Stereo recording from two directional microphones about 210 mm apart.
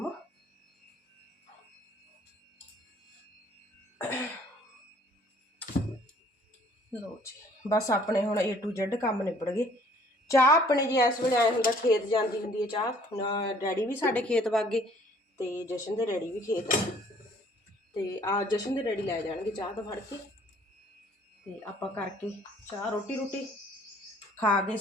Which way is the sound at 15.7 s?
15° left (ahead or behind).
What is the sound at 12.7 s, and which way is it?
Speech, 20° left (ahead or behind).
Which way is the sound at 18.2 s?
15° left (ahead or behind).